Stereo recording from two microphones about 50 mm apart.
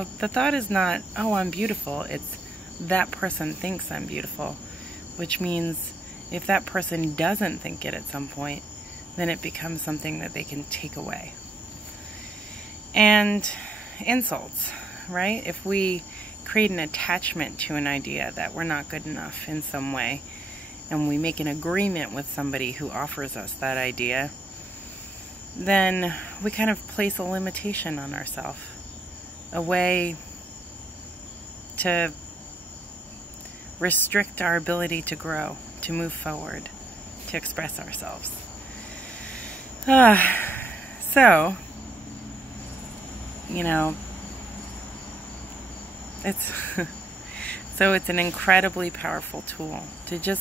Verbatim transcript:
The thought is not, oh, I'm beautiful. It's that person thinks I'm beautiful, which means if that person doesn't think it at some point, then it becomes something that they can take away. And insults, right? If we create an attachment to an idea that we're not good enough in some way, and we make an agreement with somebody who offers us that idea, then we kind of place a limitation on ourselves, a way to restrict our ability to grow, to move forward, to express ourselves. Uh, so, you know, it's so it's an incredibly powerful tool to just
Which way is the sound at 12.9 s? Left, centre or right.
Centre.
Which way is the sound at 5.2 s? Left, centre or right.
Left.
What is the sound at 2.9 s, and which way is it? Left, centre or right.
Cricket, left.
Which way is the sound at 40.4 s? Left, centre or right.
Left.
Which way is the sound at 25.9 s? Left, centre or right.
Left.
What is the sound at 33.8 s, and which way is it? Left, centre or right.
Cricket, left.